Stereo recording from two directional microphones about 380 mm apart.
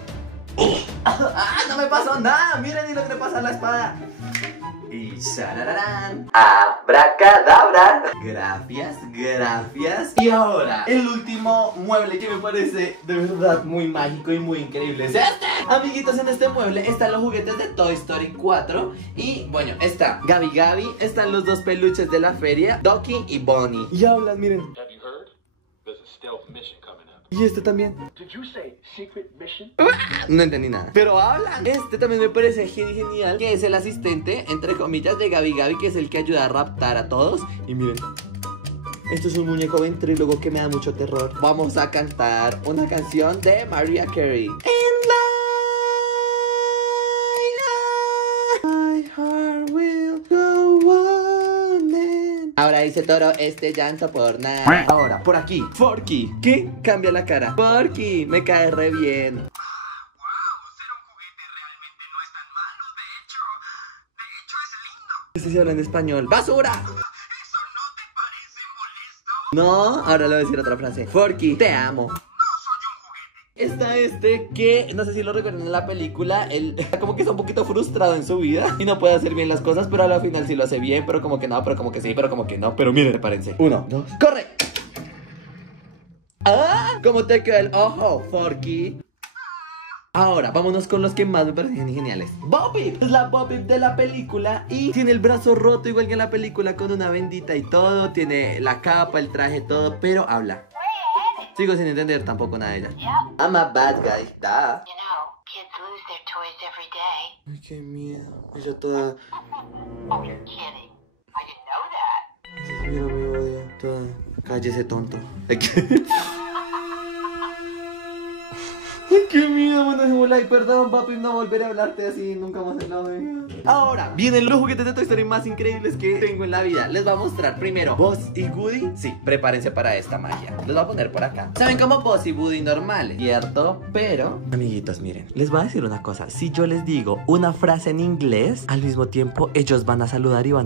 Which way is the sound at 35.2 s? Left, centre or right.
Centre.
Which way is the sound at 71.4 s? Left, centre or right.
Right.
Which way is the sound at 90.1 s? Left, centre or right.
Right.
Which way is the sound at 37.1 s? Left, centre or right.
Right.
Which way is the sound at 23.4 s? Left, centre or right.
Right.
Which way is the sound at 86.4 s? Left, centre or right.
Right.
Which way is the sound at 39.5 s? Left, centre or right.
Centre.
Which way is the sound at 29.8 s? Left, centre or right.
Right.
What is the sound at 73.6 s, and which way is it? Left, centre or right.
Speech, right.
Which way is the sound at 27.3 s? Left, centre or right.
Right.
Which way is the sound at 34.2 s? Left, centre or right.
Right.